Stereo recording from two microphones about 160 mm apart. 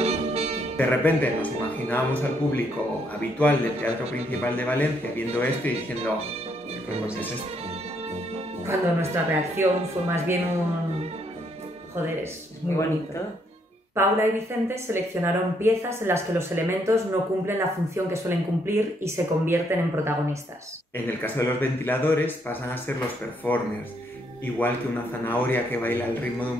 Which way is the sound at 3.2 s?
10° left (ahead or behind).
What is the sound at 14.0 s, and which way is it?
Speech, 15° right (ahead or behind).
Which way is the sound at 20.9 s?
10° left (ahead or behind).